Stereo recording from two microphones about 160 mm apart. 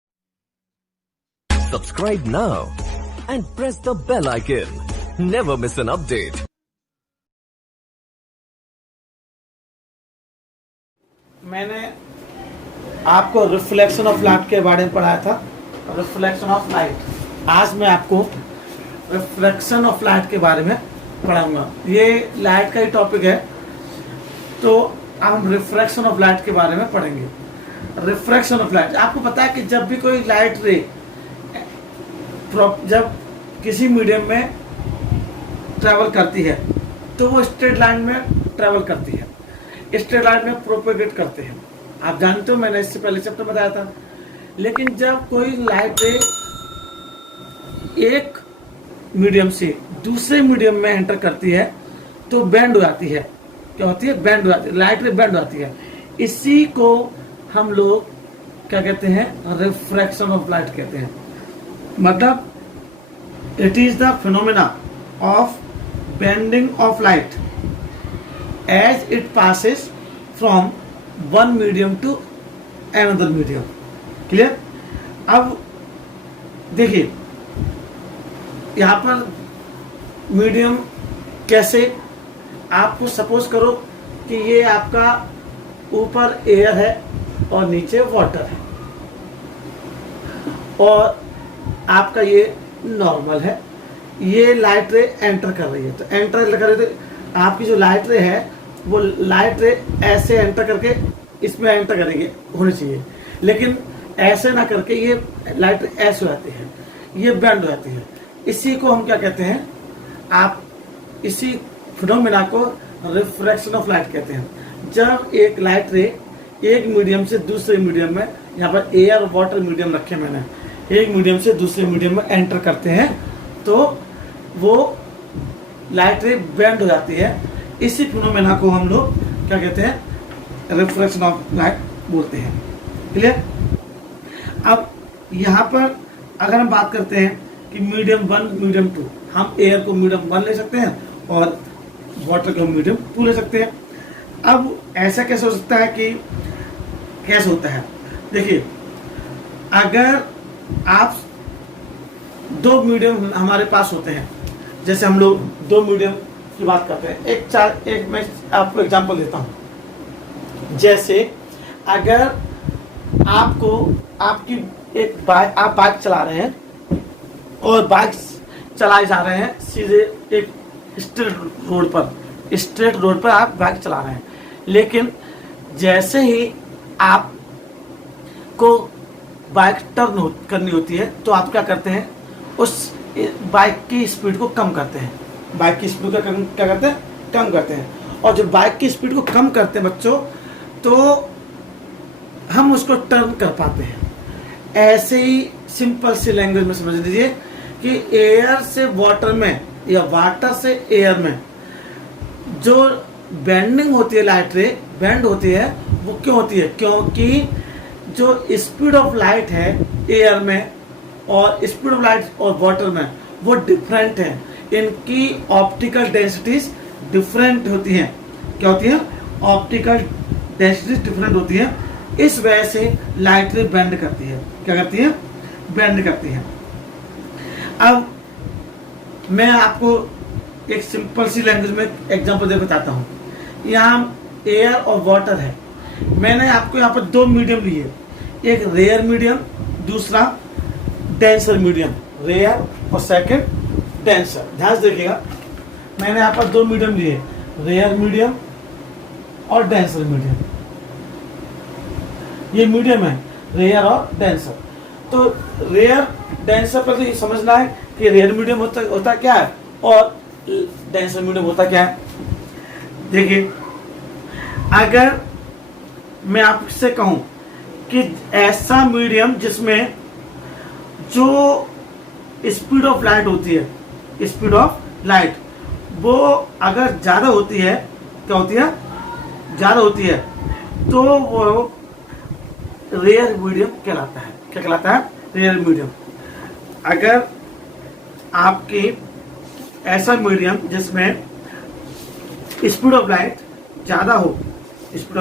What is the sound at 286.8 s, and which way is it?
Speech, 5° left (ahead or behind).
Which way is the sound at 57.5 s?
90° right.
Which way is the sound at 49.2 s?
80° right.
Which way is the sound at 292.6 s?
10° left (ahead or behind).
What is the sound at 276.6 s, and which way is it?
Speech, 15° left (ahead or behind).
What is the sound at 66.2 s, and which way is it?
Speech, 70° right (ahead or behind).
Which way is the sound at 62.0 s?
75° right (ahead or behind).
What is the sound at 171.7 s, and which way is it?
Speech, centre (ahead or behind).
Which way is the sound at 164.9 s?
10° left (ahead or behind).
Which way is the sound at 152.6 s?
90° right.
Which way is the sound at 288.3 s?
5° left (ahead or behind).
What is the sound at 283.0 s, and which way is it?
Speech, 15° left (ahead or behind).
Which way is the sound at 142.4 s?
85° right.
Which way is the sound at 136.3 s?
80° right.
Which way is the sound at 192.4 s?
85° right.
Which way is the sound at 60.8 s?
75° right (ahead or behind).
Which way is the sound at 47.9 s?
90° right.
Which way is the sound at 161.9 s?
50° left (ahead or behind).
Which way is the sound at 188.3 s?
45° right (ahead or behind).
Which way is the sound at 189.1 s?
80° right.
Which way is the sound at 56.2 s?
70° right (ahead or behind).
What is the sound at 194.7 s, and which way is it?
Speech, 85° right.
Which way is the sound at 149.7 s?
90° right.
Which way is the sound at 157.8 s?
10° left (ahead or behind).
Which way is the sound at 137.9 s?
85° right.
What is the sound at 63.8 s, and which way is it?
Speech, 70° right (ahead or behind).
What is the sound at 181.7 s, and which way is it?
Speech, centre (ahead or behind).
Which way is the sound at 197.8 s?
90° right.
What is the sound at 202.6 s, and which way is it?
Speech, 90° right.